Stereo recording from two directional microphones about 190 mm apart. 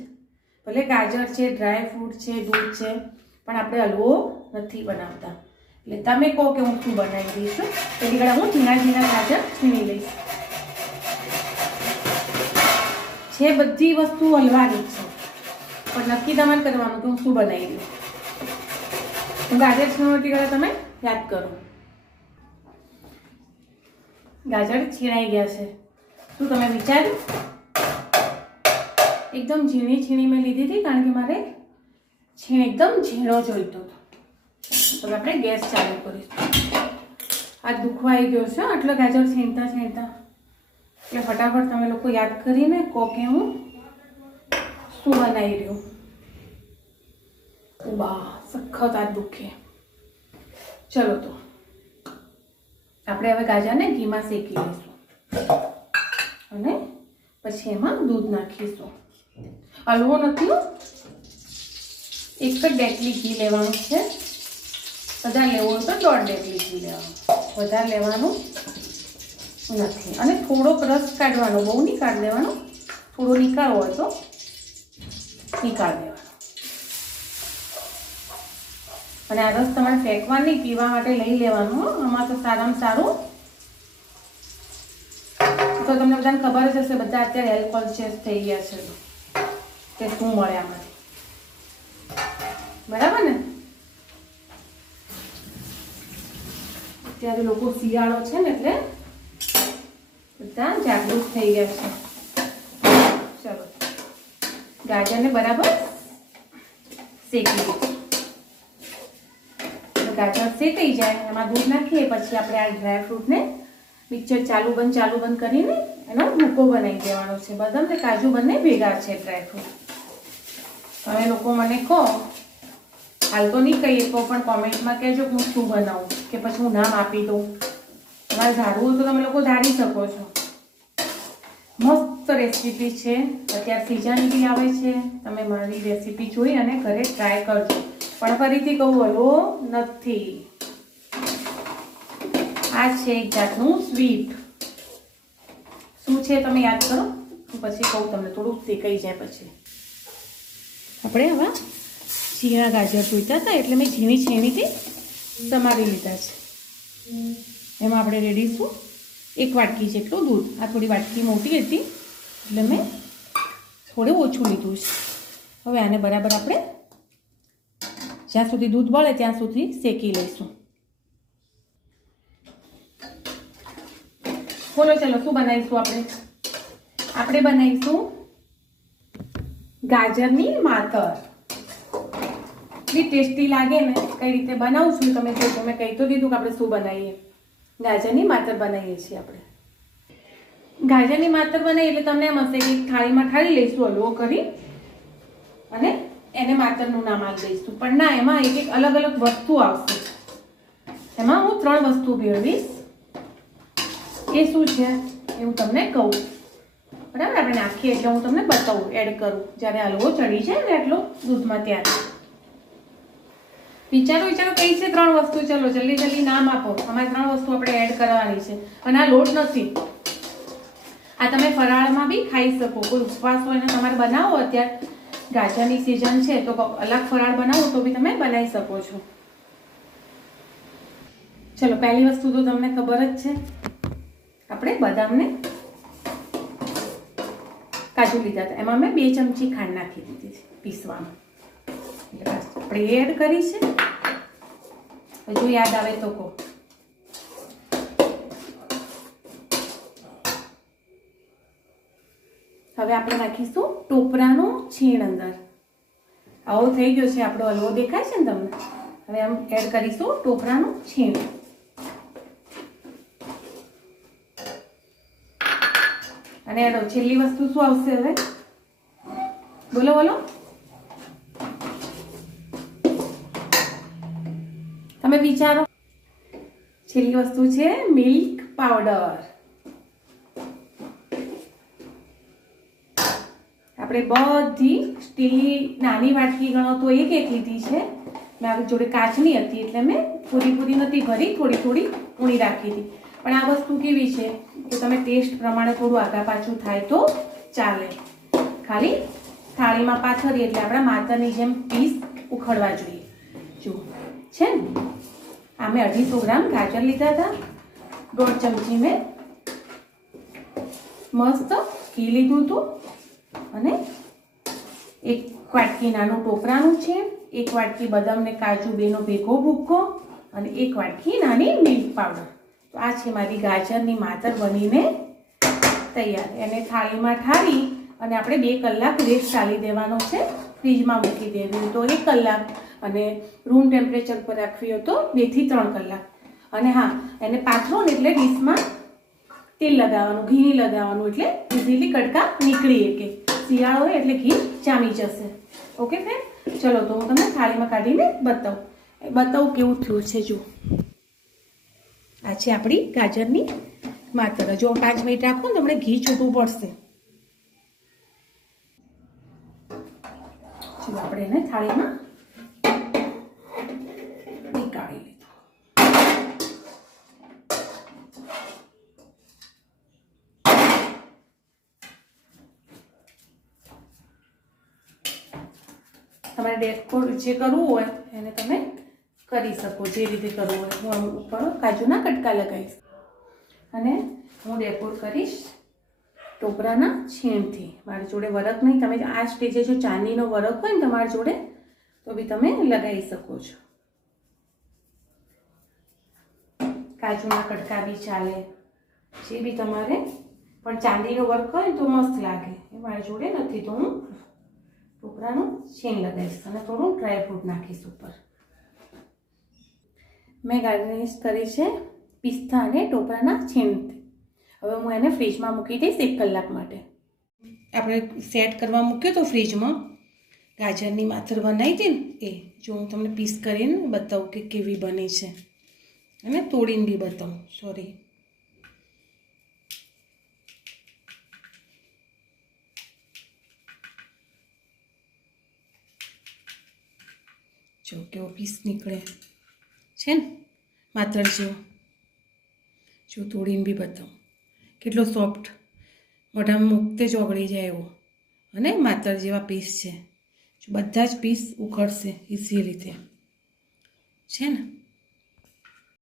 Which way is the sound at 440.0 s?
55° right (ahead or behind).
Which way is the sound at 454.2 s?
50° right (ahead or behind).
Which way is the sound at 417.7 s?
60° right (ahead or behind).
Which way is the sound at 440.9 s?
50° right (ahead or behind).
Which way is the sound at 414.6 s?
10° left (ahead or behind).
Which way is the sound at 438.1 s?
55° right (ahead or behind).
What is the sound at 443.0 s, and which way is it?
A woman's voice, 55° right (ahead or behind).